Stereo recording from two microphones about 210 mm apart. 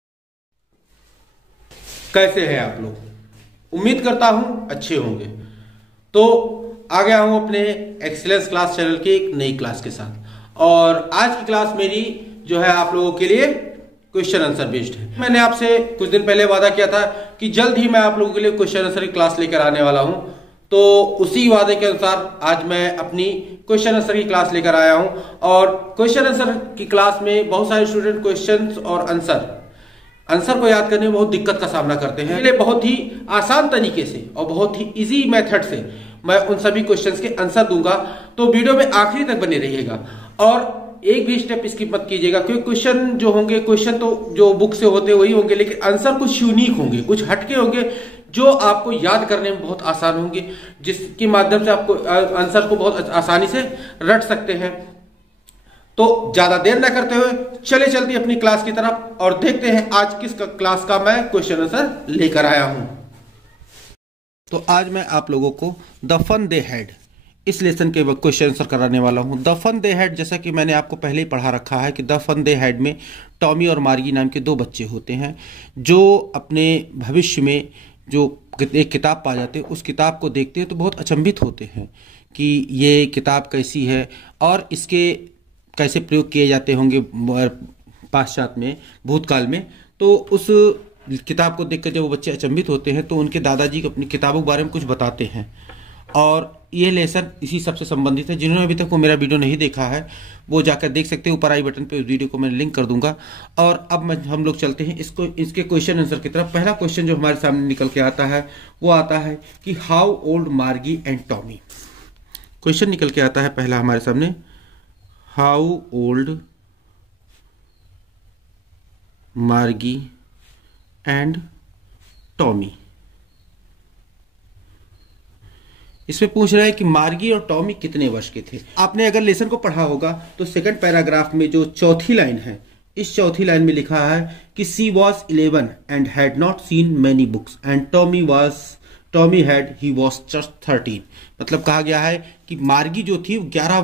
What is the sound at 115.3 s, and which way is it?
Speech, 50° right (ahead or behind).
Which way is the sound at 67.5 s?
55° right (ahead or behind).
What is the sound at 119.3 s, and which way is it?
Speech, 50° right (ahead or behind).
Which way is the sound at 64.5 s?
40° right (ahead or behind).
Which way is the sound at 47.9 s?
5° left (ahead or behind).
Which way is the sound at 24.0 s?
5° left (ahead or behind).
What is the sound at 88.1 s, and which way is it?
Speech, 55° right (ahead or behind).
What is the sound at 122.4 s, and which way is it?
Speech, 50° right (ahead or behind).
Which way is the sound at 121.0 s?
50° right (ahead or behind).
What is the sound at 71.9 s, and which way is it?
Speech, 40° right (ahead or behind).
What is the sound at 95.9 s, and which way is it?
Speech, 35° right (ahead or behind).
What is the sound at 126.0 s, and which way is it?
Speech, 50° right (ahead or behind).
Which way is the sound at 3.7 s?
Centre (ahead or behind).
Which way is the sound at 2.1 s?
5° left (ahead or behind).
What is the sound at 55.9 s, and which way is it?
A man's voice, 5° left (ahead or behind).